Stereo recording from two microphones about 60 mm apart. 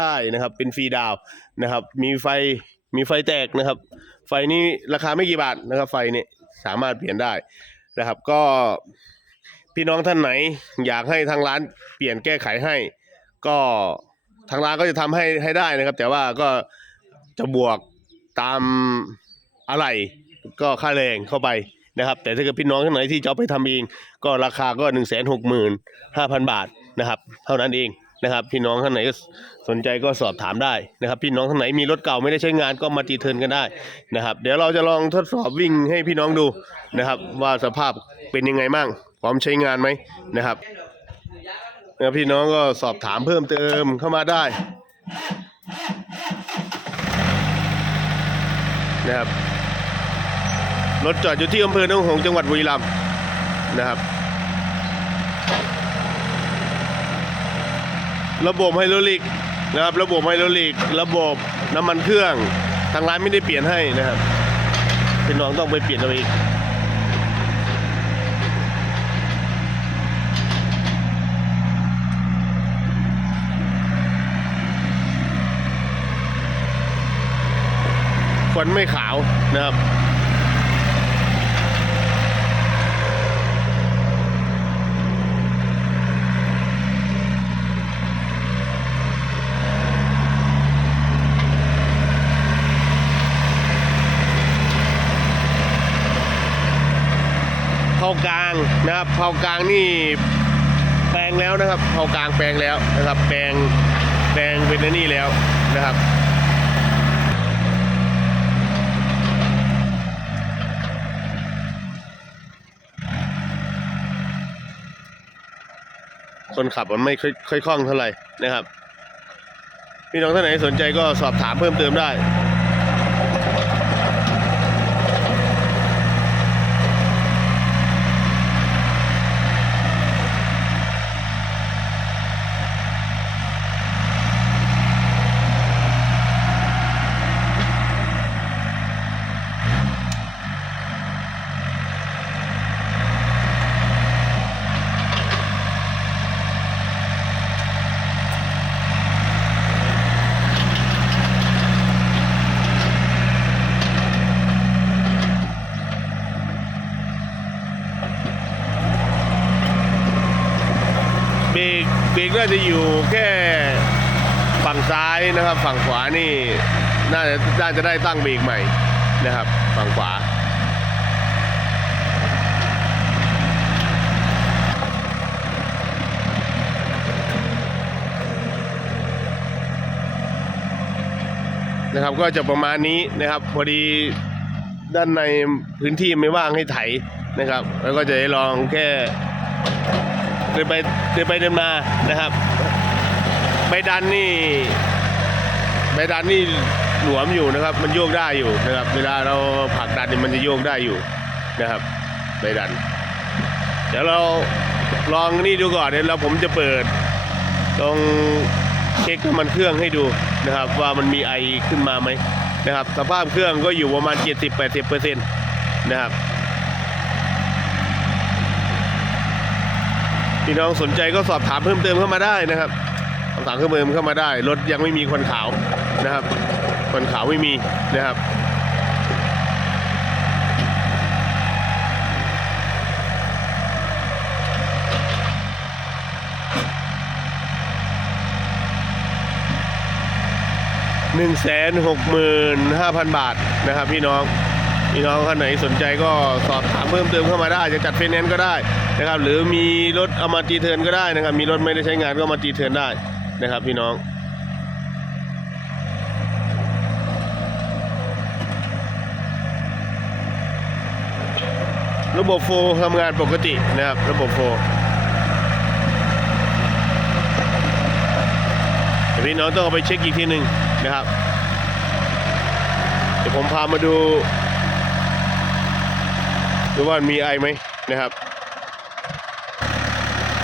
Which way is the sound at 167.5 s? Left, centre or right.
Centre.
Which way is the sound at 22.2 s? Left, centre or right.
Right.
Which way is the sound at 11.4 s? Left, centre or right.
Right.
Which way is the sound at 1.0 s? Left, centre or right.
Right.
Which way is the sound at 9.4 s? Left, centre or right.
Right.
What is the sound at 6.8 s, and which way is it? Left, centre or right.
A man's voice, centre.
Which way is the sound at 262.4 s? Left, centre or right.
Left.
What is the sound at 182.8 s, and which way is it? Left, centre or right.
Speech, centre.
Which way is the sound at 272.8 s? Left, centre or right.
Centre.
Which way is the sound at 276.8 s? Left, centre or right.
Centre.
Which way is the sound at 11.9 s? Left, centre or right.
Right.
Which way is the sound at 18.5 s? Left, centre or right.
Right.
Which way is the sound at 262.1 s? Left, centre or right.
Centre.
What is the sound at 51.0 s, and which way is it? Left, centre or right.
Speech, centre.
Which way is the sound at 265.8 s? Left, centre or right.
Left.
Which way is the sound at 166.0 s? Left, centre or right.
Centre.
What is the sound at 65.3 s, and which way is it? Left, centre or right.
Speech, right.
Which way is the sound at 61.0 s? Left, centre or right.
Right.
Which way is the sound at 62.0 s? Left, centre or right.
Centre.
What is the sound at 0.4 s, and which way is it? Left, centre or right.
Speech, right.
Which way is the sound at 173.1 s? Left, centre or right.
Centre.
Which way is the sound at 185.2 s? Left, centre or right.
Left.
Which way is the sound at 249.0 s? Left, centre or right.
Centre.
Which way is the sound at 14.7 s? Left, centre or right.
Centre.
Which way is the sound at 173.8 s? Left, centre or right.
Centre.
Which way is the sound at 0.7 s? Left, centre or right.
Right.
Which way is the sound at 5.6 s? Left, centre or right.
Right.